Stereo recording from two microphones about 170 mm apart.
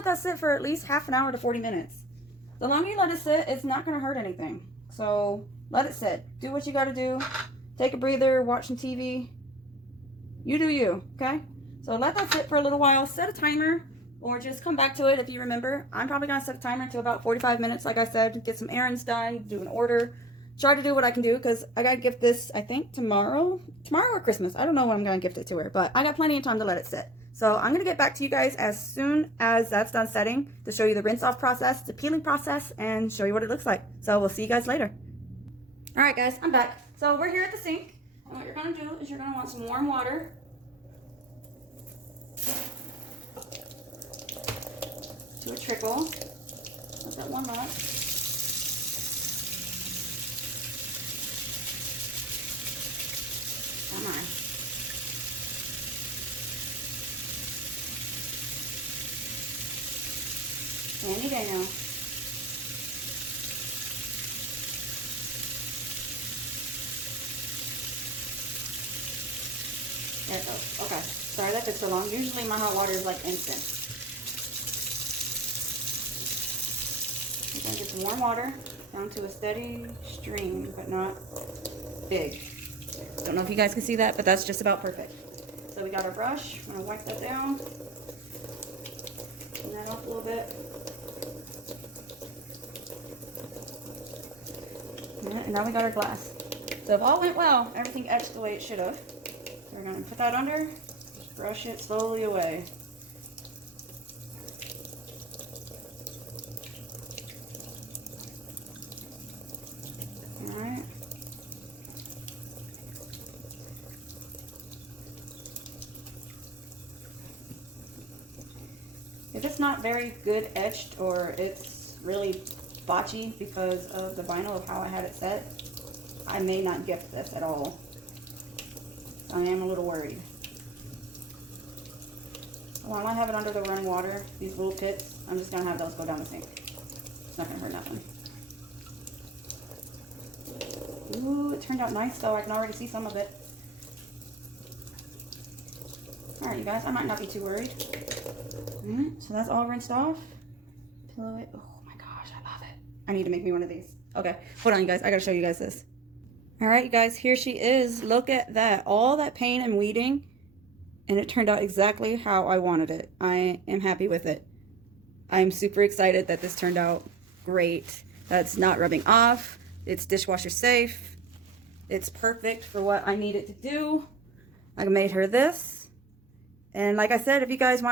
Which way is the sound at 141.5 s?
35° right (ahead or behind).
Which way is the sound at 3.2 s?
30° left (ahead or behind).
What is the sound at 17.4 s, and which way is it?
A woman's voice, 20° left (ahead or behind).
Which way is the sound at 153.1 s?
60° right (ahead or behind).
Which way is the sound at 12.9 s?
50° left (ahead or behind).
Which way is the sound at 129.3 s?
35° right (ahead or behind).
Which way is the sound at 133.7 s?
30° right (ahead or behind).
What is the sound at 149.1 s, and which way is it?
Speech, 55° right (ahead or behind).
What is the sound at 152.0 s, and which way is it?
Whispering, 60° right (ahead or behind).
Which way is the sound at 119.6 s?
35° right (ahead or behind).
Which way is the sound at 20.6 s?
25° left (ahead or behind).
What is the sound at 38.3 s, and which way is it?
A woman's voice, 35° right (ahead or behind).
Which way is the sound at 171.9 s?
45° right (ahead or behind).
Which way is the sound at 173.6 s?
40° left (ahead or behind).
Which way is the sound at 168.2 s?
55° right (ahead or behind).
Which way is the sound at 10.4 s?
25° left (ahead or behind).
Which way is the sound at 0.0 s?
15° left (ahead or behind).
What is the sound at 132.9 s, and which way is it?
Speech, 30° right (ahead or behind).